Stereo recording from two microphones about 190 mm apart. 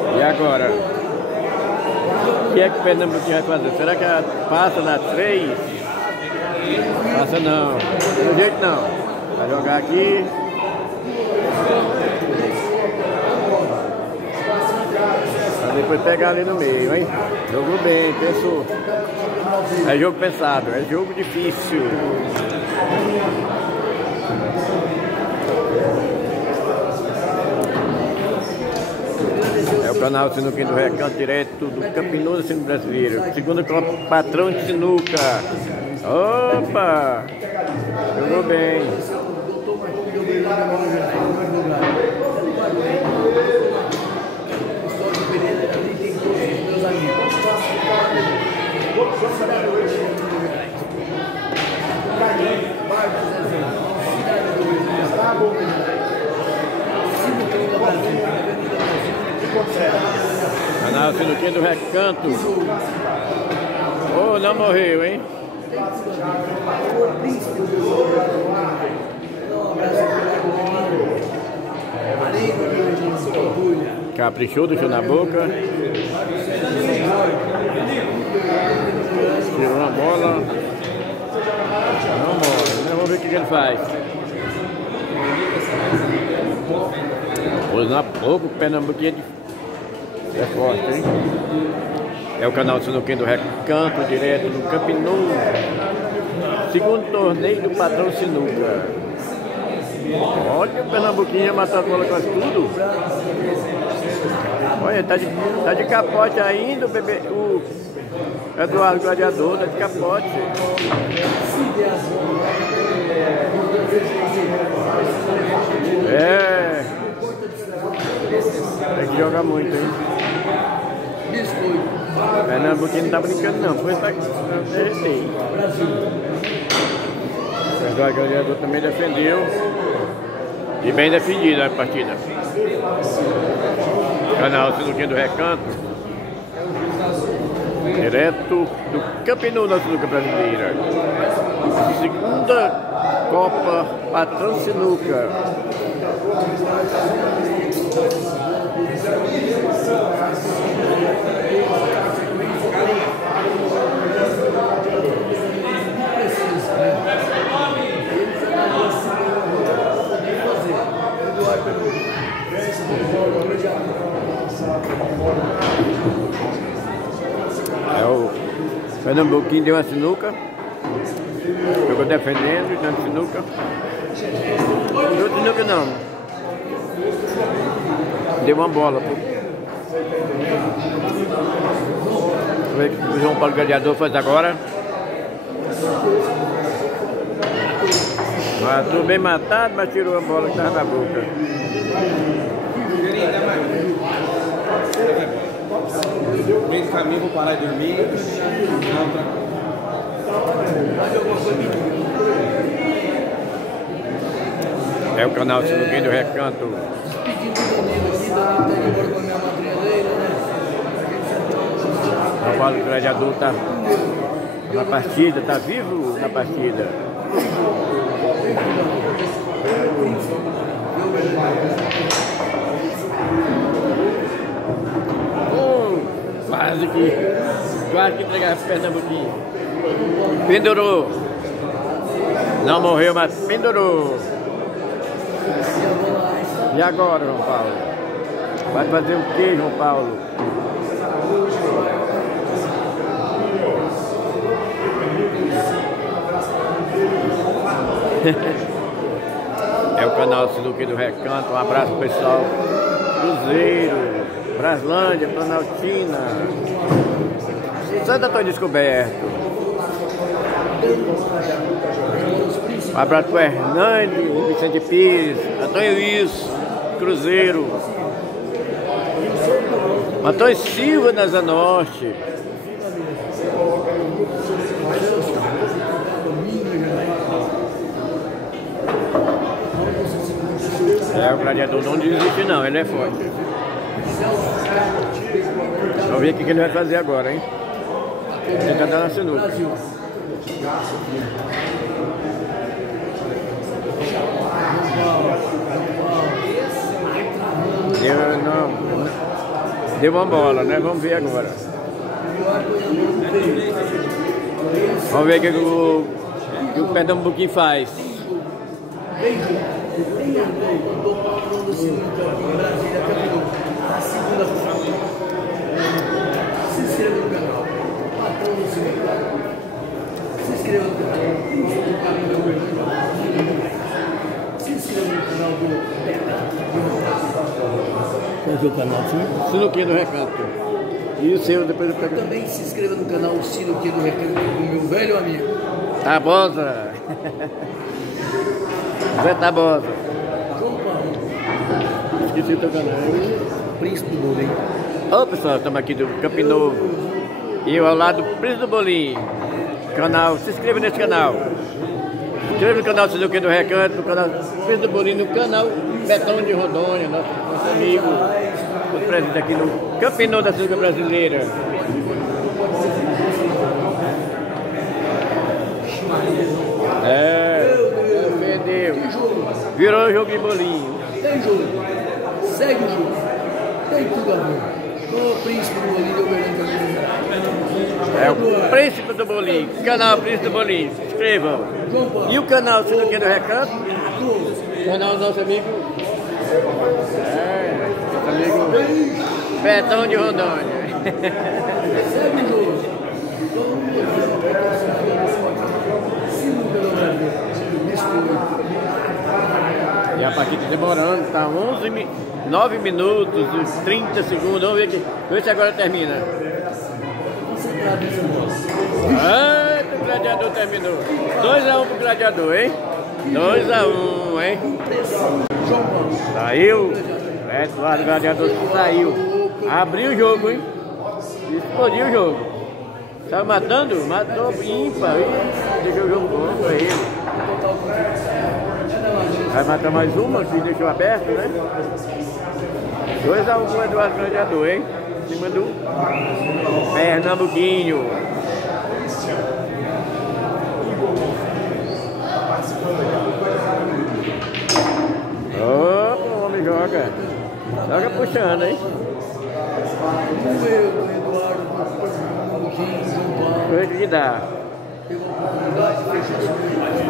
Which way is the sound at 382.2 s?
20° right (ahead or behind).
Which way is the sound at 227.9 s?
30° left (ahead or behind).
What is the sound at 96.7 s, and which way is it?
Speech, 20° left (ahead or behind).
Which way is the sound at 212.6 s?
15° left (ahead or behind).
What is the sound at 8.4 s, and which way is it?
A man's voice, 20° right (ahead or behind).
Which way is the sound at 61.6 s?
30° left (ahead or behind).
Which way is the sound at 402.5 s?
Centre (ahead or behind).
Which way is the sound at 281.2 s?
15° left (ahead or behind).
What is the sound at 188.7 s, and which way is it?
A man's voice, 10° left (ahead or behind).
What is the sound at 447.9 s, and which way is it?
Speech, 25° left (ahead or behind).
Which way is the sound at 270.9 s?
20° left (ahead or behind).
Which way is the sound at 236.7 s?
25° left (ahead or behind).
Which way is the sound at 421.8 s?
20° left (ahead or behind).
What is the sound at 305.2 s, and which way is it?
Speech, centre (ahead or behind).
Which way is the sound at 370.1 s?
10° right (ahead or behind).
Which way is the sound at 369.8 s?
Centre (ahead or behind).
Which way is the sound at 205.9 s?
Centre (ahead or behind).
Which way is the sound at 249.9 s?
Centre (ahead or behind).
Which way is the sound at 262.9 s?
5° right (ahead or behind).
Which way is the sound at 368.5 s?
10° right (ahead or behind).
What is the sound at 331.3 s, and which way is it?
Speech, 20° right (ahead or behind).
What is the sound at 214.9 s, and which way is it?
A man's voice, 15° left (ahead or behind).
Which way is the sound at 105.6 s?
15° left (ahead or behind).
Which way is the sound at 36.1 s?
10° left (ahead or behind).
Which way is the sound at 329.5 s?
30° right (ahead or behind).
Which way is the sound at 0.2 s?
20° left (ahead or behind).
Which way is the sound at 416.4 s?
10° left (ahead or behind).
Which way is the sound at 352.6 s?
10° right (ahead or behind).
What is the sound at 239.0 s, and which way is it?
Speech, 15° left (ahead or behind).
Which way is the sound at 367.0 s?
25° right (ahead or behind).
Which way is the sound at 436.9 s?
15° left (ahead or behind).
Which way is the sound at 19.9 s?
5° left (ahead or behind).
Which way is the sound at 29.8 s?
20° left (ahead or behind).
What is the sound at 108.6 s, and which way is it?
A man's voice, 15° left (ahead or behind).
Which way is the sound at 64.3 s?
40° left (ahead or behind).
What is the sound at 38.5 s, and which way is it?
Speech, 20° left (ahead or behind).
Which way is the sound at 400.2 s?
25° right (ahead or behind).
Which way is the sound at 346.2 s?
10° left (ahead or behind).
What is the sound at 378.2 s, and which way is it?
A man's voice, 10° right (ahead or behind).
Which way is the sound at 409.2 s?
25° left (ahead or behind).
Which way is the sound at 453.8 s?
20° left (ahead or behind).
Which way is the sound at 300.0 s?
5° left (ahead or behind).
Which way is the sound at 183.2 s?
5° right (ahead or behind).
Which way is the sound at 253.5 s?
10° left (ahead or behind).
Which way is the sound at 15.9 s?
15° right (ahead or behind).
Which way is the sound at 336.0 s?
5° right (ahead or behind).